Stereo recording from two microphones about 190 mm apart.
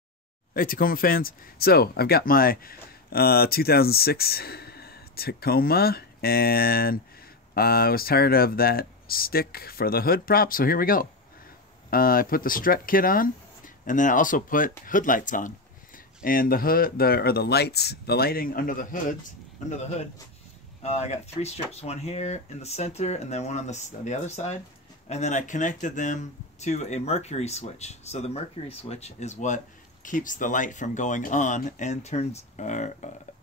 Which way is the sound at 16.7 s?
50° left (ahead or behind).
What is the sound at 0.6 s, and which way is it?
Speech, 50° left (ahead or behind).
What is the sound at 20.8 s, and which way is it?
Speech, 35° left (ahead or behind).